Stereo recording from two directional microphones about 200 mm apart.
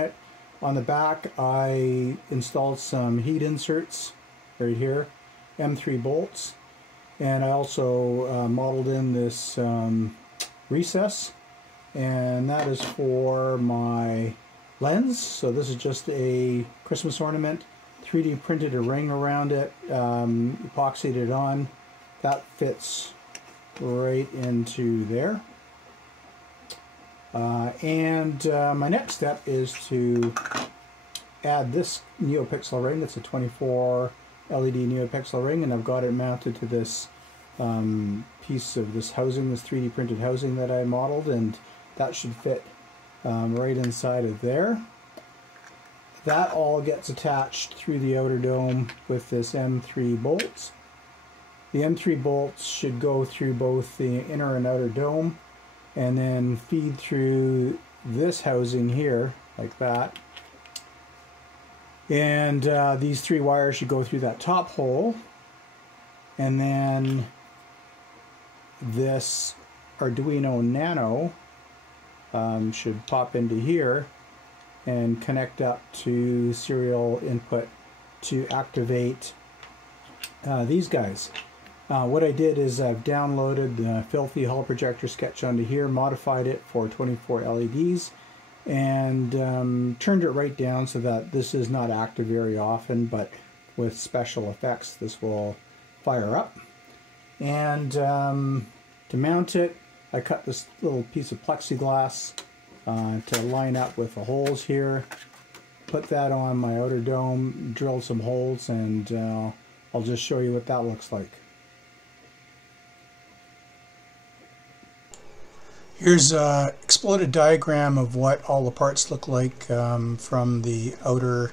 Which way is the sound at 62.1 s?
35° left (ahead or behind).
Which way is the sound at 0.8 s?
35° left (ahead or behind).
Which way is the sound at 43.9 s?
35° left (ahead or behind).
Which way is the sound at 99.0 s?
35° left (ahead or behind).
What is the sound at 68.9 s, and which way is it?
Speech, 35° left (ahead or behind).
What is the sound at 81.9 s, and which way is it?
Speech, 35° left (ahead or behind).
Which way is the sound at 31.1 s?
35° left (ahead or behind).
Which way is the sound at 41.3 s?
35° left (ahead or behind).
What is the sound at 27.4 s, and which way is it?
Speech, 35° left (ahead or behind).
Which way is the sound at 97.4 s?
30° left (ahead or behind).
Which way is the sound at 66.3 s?
35° left (ahead or behind).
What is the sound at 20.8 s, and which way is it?
Speech, 35° left (ahead or behind).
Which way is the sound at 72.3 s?
35° left (ahead or behind).